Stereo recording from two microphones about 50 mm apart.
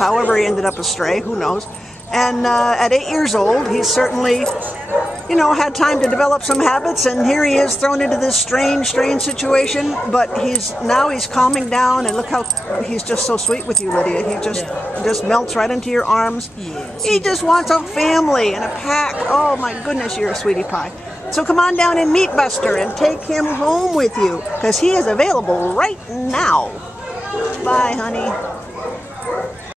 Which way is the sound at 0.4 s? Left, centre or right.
Centre.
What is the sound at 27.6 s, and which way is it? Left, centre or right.
Speech, left.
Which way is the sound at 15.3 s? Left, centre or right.
Centre.